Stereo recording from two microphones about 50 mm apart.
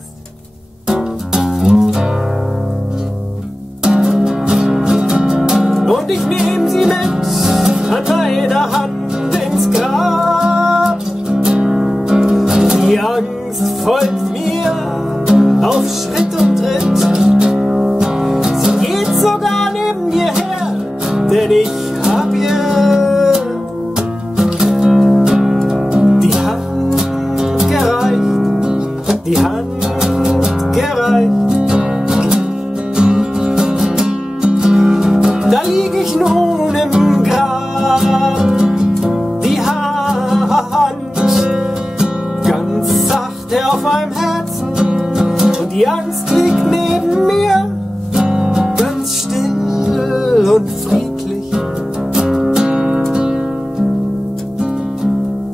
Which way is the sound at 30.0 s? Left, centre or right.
Centre.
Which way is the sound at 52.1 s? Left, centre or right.
Centre.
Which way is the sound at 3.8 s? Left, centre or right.
Centre.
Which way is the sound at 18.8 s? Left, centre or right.
Centre.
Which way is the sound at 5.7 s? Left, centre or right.
Centre.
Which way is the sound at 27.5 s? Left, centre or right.
Centre.